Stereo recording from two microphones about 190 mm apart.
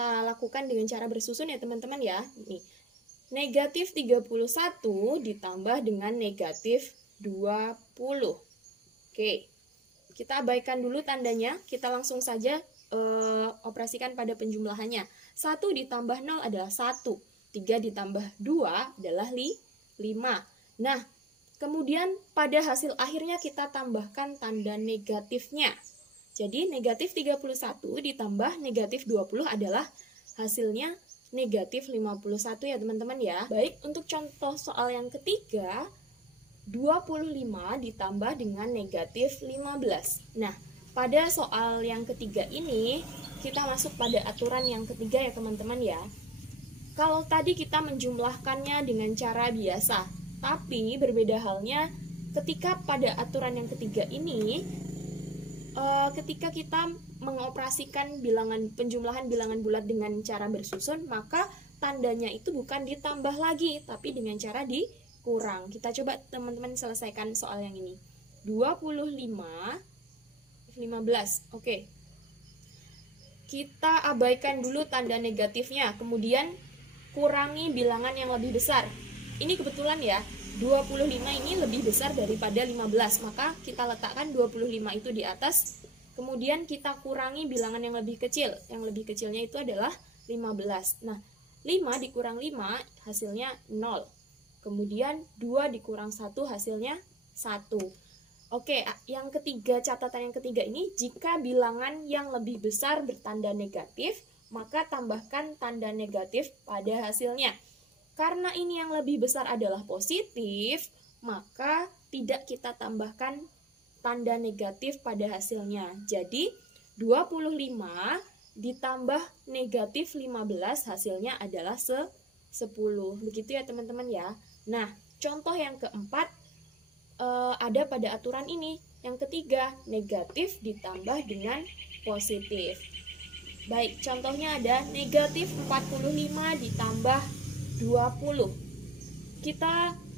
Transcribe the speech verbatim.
lakukan dengan cara bersusun ya teman-teman ya. Nih, negatif tiga puluh satu ditambah dengan negatif dua puluh. Oke, kita abaikan dulu tandanya, kita langsung saja uh, operasikan pada penjumlahannya. satu ditambah nol adalah satu, tiga ditambah dua adalah lima. Nah, kemudian pada hasil akhirnya kita tambahkan tanda negatifnya. Jadi negatif tiga puluh satu ditambah negatif dua puluh adalah hasilnya negatif lima puluh satu ya teman-teman ya. Baik, untuk contoh soal yang ketiga, dua puluh lima ditambah dengan negatif lima belas. Nah, pada soal yang ketiga ini, kita masuk pada aturan yang ketiga ya teman-teman ya. Kalau tadi kita menjumlahkannya dengan cara biasa, tapi berbeda halnya ketika pada aturan yang ketiga ini, Uh, ketika kita mengoperasikan bilangan penjumlahan bilangan bulat dengan cara bersusun, maka tandanya itu bukan ditambah lagi, tapi dengan cara dikurang. Kita coba teman-teman selesaikan soal yang ini. dua puluh lima, lima belas. Oke. Kita abaikan dulu tanda negatifnya, kemudian kurangi bilangan yang lebih besar. Ini kebetulan ya, dua puluh lima ini lebih besar daripada lima belas, maka kita letakkan dua puluh lima itu di atas, kemudian kita kurangi bilangan yang lebih kecil. Yang lebih kecilnya itu adalah lima belas. Nah, lima dikurang lima hasilnya nol. Kemudian dua dikurang satu hasilnya satu. Oke, yang ketiga, catatan yang ketiga ini, jika bilangan yang lebih besar bertanda negatif, maka tambahkan tanda negatif pada hasilnya. Karena ini yang lebih besar adalah positif, maka tidak kita tambahkan tanda negatif pada hasilnya. Jadi, dua puluh lima ditambah negatif lima belas hasilnya adalah sepuluh. Begitu ya teman-teman ya. Nah, contoh yang keempat eh, ada pada aturan ini. Yang ketiga, negatif ditambah dengan positif. Baik, contohnya ada negatif empat puluh lima ditambah dua puluh. Kita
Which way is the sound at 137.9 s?
40° right (ahead or behind).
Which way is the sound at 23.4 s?
45° right (ahead or behind).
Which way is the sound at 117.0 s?
40° right (ahead or behind).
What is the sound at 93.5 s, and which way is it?
Cricket, 40° right (ahead or behind).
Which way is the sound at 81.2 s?
40° right (ahead or behind).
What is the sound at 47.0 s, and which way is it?
Speech, 40° right (ahead or behind).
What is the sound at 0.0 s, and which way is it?
Speech, 45° right (ahead or behind).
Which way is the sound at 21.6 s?
40° right (ahead or behind).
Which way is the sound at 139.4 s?
40° right (ahead or behind).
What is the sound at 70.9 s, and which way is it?
A woman's voice, 40° right (ahead or behind).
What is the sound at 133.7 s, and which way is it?
Speech, 40° right (ahead or behind).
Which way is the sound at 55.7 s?
35° right (ahead or behind).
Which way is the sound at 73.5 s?
40° right (ahead or behind).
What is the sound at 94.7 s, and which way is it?
A woman's voice, 35° right (ahead or behind).